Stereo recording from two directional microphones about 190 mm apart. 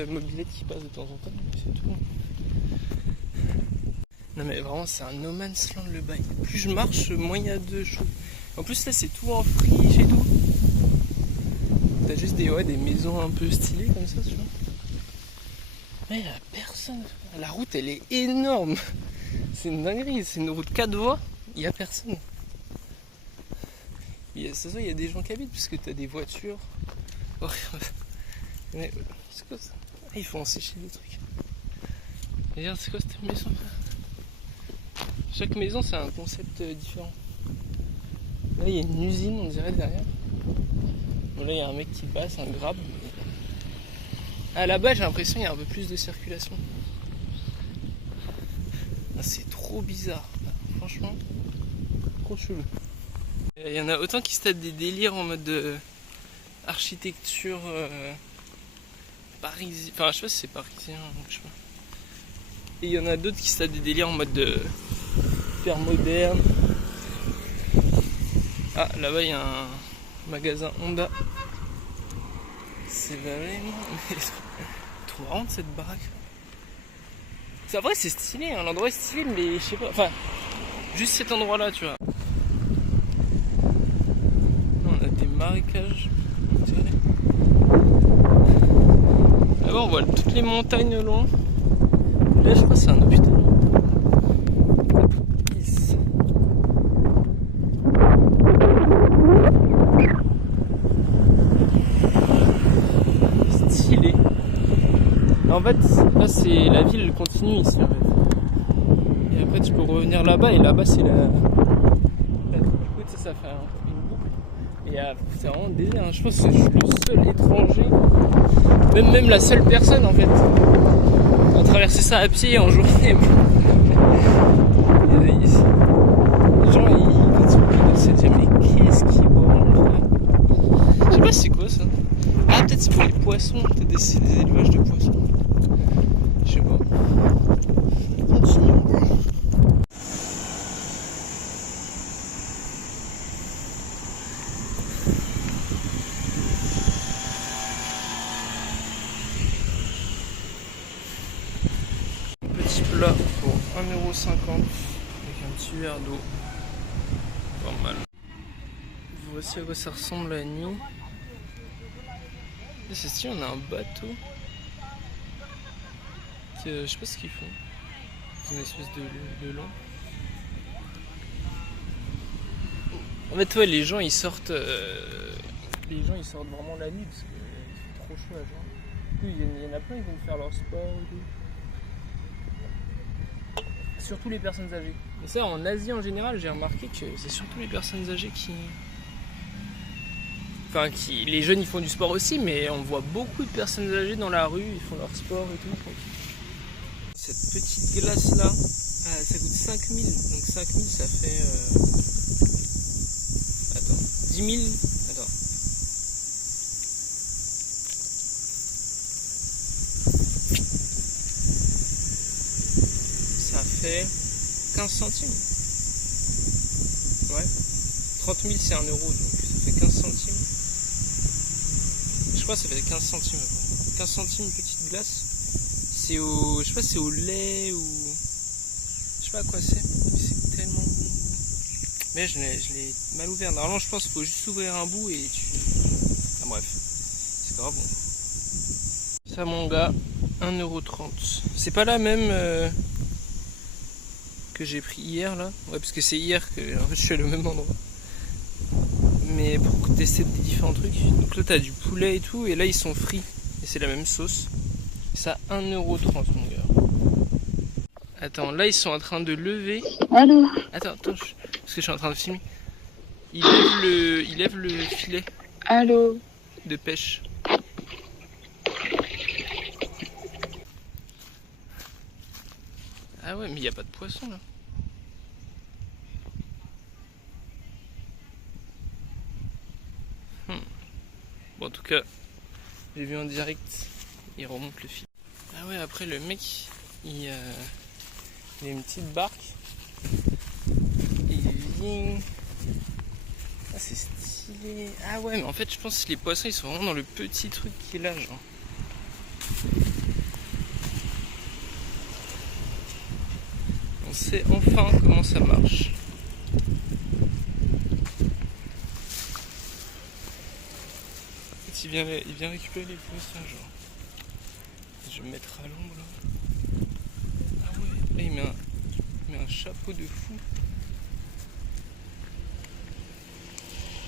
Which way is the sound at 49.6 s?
5° left (ahead or behind).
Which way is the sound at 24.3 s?
10° left (ahead or behind).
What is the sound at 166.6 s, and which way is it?
Speech, 5° left (ahead or behind).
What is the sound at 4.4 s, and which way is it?
Speech, 15° right (ahead or behind).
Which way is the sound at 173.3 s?
15° right (ahead or behind).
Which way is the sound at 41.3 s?
30° right (ahead or behind).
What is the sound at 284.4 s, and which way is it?
Speech, centre (ahead or behind).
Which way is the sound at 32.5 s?
Centre (ahead or behind).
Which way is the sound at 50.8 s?
10° right (ahead or behind).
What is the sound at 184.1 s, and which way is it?
Speech, 15° right (ahead or behind).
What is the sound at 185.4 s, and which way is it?
Speech, 25° right (ahead or behind).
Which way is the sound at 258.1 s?
Centre (ahead or behind).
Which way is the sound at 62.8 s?
20° right (ahead or behind).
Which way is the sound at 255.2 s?
Centre (ahead or behind).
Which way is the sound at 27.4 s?
5° left (ahead or behind).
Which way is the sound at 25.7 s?
Centre (ahead or behind).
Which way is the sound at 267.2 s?
Centre (ahead or behind).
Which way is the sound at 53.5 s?
10° left (ahead or behind).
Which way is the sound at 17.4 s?
15° left (ahead or behind).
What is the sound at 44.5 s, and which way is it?
Speech, 20° right (ahead or behind).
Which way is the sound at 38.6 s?
25° right (ahead or behind).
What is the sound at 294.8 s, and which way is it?
Speech, 10° right (ahead or behind).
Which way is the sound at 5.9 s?
5° right (ahead or behind).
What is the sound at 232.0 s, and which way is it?
Speech, 5° left (ahead or behind).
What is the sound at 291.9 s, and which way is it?
Speech, 15° right (ahead or behind).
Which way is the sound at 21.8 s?
25° right (ahead or behind).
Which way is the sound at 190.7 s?
5° right (ahead or behind).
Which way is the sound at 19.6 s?
20° right (ahead or behind).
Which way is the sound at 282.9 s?
20° right (ahead or behind).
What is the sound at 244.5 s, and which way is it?
Speech, centre (ahead or behind).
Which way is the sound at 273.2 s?
Centre (ahead or behind).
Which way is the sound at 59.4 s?
Centre (ahead or behind).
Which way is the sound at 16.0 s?
30° right (ahead or behind).